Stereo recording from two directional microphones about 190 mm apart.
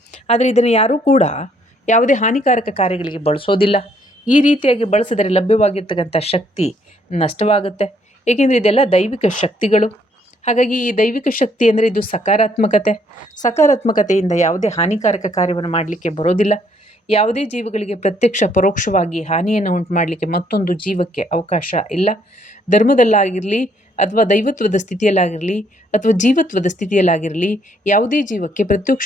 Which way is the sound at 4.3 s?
45° left (ahead or behind).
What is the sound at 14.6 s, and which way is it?
Speech, 35° left (ahead or behind).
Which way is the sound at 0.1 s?
35° left (ahead or behind).